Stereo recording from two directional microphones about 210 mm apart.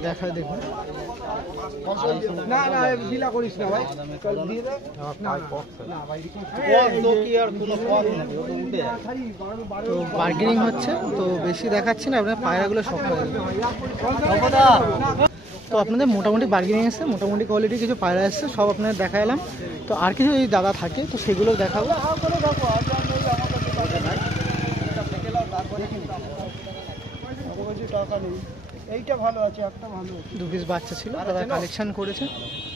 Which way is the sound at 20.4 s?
Centre (ahead or behind).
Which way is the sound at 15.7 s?
Centre (ahead or behind).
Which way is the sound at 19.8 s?
10° left (ahead or behind).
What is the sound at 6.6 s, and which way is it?
A man's voice, 40° right (ahead or behind).